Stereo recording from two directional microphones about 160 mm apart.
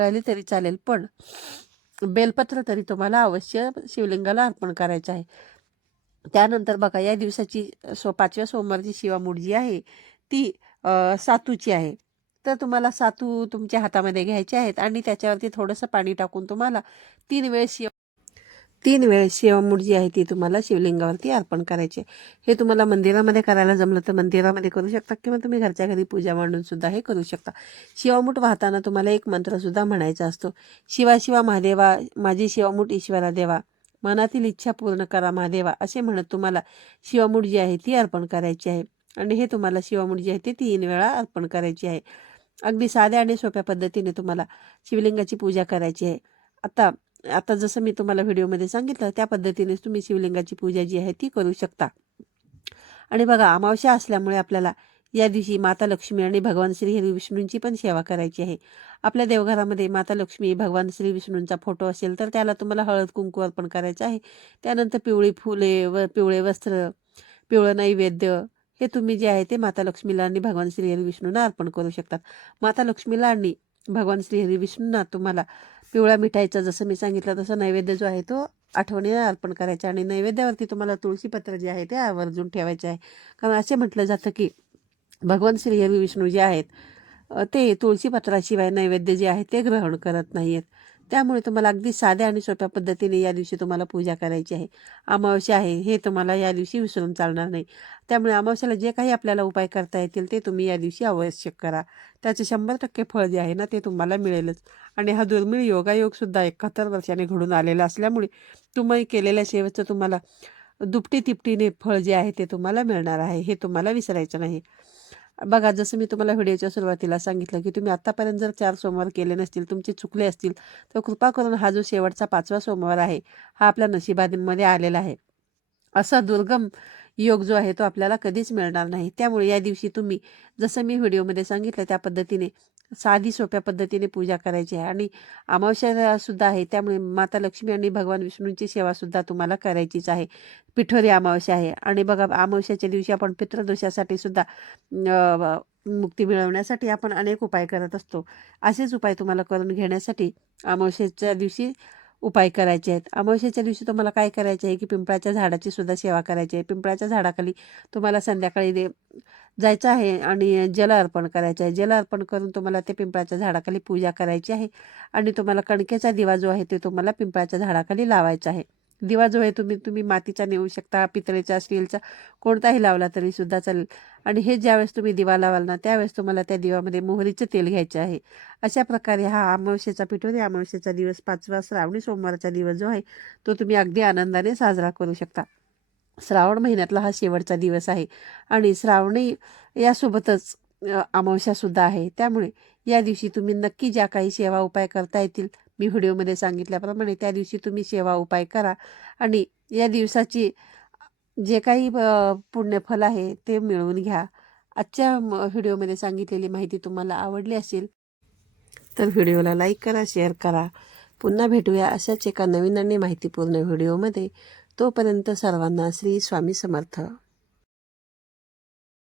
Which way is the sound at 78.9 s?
35° right (ahead or behind).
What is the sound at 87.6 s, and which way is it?
Speech, 35° right (ahead or behind).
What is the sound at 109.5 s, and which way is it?
Speech, 40° right (ahead or behind).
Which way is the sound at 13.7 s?
55° right (ahead or behind).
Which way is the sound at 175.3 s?
50° right (ahead or behind).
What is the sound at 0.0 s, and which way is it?
Speech, 55° right (ahead or behind).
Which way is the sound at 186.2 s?
40° right (ahead or behind).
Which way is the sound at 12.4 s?
30° right (ahead or behind).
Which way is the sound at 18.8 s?
30° right (ahead or behind).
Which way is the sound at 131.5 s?
45° right (ahead or behind).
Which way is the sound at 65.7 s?
40° right (ahead or behind).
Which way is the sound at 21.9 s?
45° right (ahead or behind).